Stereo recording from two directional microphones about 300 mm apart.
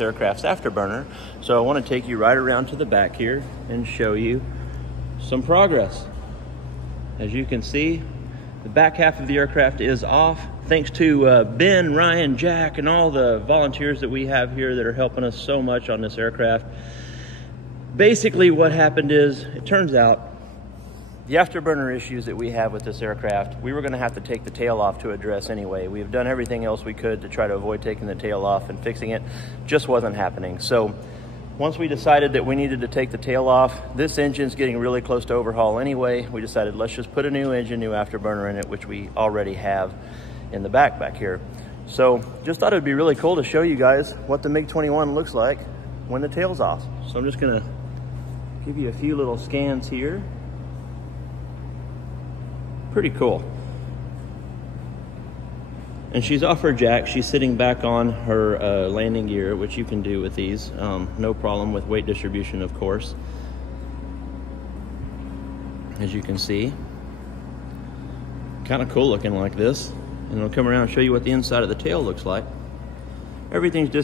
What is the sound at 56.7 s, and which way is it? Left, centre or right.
Speech, centre.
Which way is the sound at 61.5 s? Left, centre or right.
Centre.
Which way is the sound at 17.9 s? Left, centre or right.
Right.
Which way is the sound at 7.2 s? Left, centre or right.
Centre.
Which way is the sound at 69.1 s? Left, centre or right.
Centre.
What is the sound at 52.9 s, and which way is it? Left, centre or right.
Speech, centre.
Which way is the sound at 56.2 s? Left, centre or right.
Centre.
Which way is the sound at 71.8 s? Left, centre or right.
Centre.